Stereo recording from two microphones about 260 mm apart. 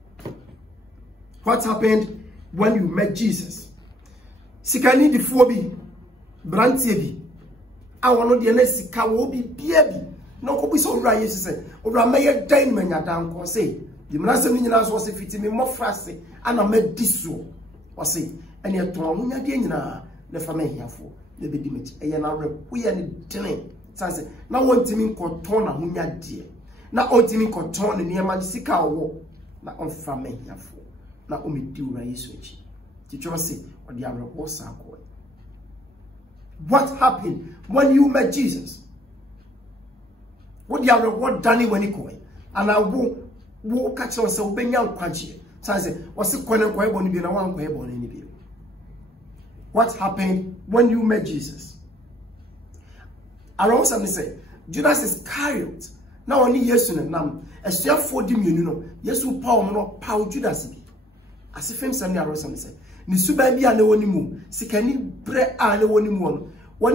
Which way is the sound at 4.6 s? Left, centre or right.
Centre.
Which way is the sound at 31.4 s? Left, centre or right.
Right.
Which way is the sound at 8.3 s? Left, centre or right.
Centre.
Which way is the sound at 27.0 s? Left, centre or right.
Centre.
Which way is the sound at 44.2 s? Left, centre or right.
Centre.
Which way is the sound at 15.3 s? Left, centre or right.
Centre.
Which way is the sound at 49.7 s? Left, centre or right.
Centre.